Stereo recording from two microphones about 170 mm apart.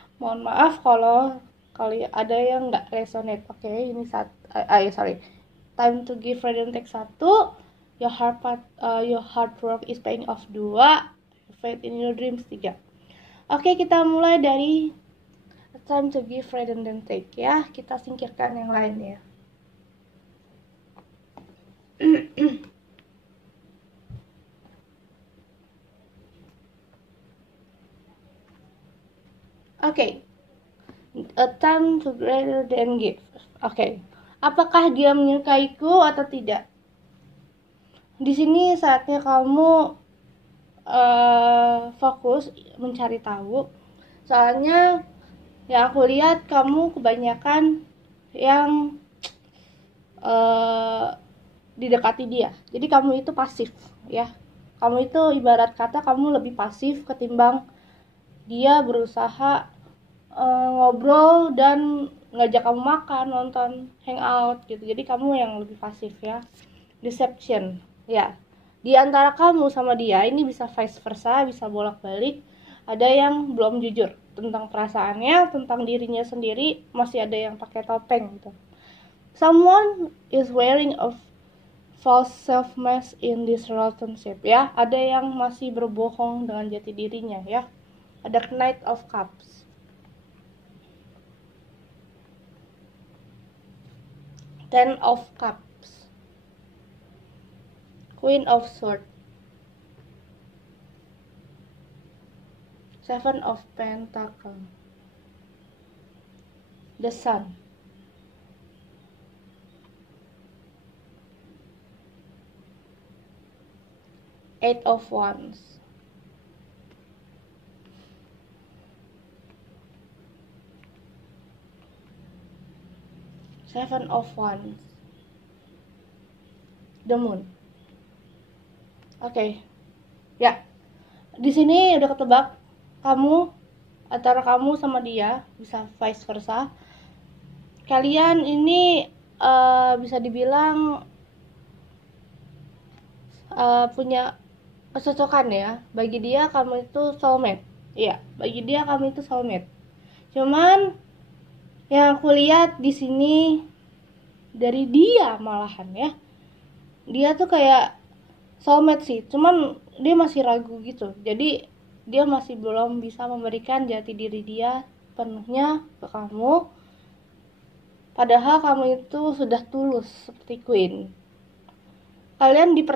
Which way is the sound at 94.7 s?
45° right (ahead or behind).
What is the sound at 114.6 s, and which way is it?
Speech, 55° right (ahead or behind).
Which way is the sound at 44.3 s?
55° right (ahead or behind).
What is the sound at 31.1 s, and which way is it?
A woman's voice, 45° right (ahead or behind).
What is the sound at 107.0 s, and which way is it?
A woman's voice, 50° right (ahead or behind).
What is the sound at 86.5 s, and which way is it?
A woman's voice, 30° right (ahead or behind).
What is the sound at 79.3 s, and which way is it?
A woman's voice, 20° right (ahead or behind).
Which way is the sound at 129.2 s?
50° right (ahead or behind).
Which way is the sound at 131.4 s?
30° right (ahead or behind).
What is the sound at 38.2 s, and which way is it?
Speech, 25° right (ahead or behind).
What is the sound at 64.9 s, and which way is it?
A woman's voice, 35° right (ahead or behind).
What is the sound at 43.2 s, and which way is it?
A woman's voice, 40° right (ahead or behind).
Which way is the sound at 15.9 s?
45° right (ahead or behind).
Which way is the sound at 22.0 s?
55° right (ahead or behind).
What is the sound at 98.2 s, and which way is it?
A woman's voice, 55° right (ahead or behind).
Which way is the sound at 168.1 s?
35° right (ahead or behind).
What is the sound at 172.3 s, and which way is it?
A woman's voice, 40° right (ahead or behind).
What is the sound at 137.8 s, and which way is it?
A woman's voice, 35° right (ahead or behind).